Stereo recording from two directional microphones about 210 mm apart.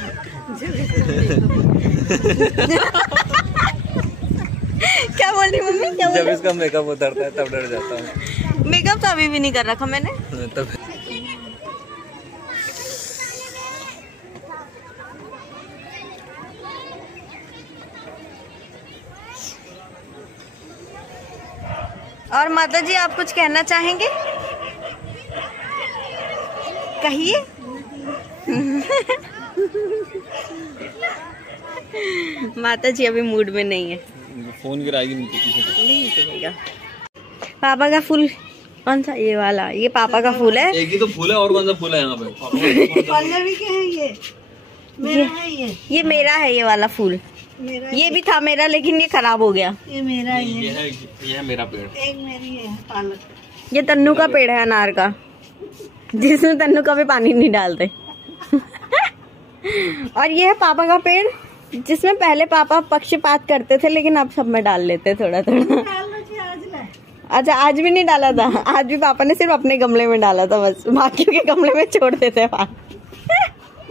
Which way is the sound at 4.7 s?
5° left (ahead or behind).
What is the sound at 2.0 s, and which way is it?
Speech, 10° right (ahead or behind).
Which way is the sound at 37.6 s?
10° right (ahead or behind).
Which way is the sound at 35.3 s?
45° left (ahead or behind).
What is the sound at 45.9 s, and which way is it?
A woman's voice, 15° right (ahead or behind).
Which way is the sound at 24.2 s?
30° right (ahead or behind).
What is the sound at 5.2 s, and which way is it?
A man's voice, 5° left (ahead or behind).